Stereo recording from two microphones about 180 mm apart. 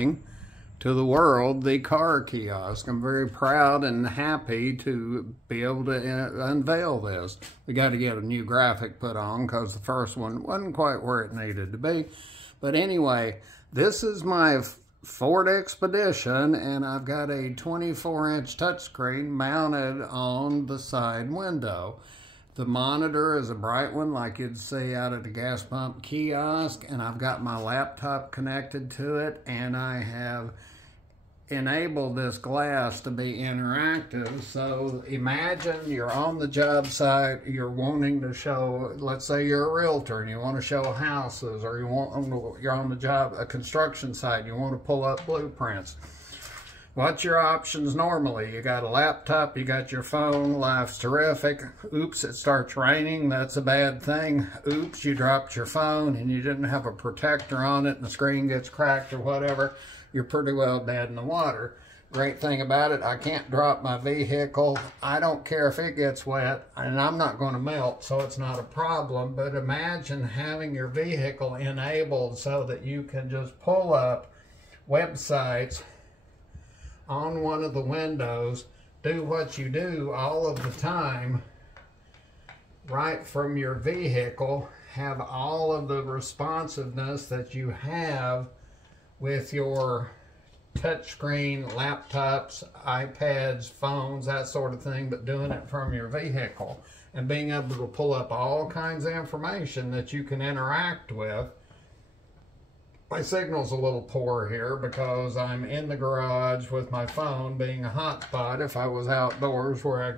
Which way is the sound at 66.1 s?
15° right (ahead or behind).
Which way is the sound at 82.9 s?
10° right (ahead or behind).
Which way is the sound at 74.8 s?
10° right (ahead or behind).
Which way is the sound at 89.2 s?
5° right (ahead or behind).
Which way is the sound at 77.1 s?
10° right (ahead or behind).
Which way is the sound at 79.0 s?
5° right (ahead or behind).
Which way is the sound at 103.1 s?
5° right (ahead or behind).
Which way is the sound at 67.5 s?
10° right (ahead or behind).